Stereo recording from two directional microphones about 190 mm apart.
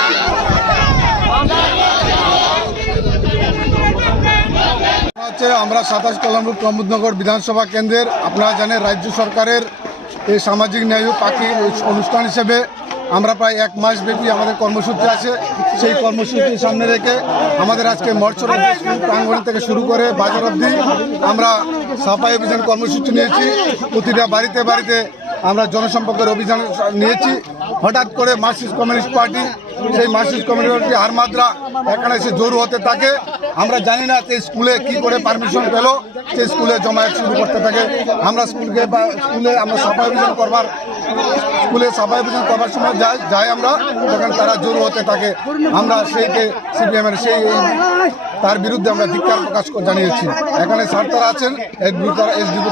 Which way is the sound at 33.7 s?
20° right (ahead or behind).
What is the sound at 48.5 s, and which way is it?
Speech, 15° right (ahead or behind).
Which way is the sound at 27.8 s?
20° right (ahead or behind).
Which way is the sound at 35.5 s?
15° right (ahead or behind).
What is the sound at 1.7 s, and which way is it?
Battle cry, 50° right (ahead or behind).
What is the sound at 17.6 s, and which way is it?
Speech, 20° right (ahead or behind).